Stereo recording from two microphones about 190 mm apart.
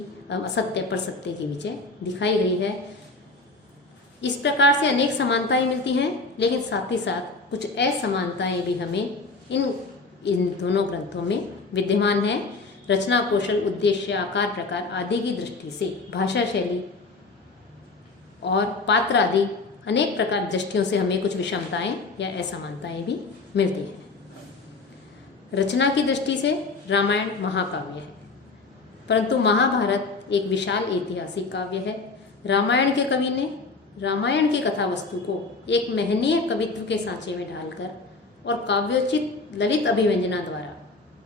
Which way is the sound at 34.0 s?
70° left (ahead or behind).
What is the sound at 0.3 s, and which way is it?
A woman's voice, 65° left (ahead or behind).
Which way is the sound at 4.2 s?
70° left (ahead or behind).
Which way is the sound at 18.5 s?
70° left (ahead or behind).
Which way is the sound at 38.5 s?
70° left (ahead or behind).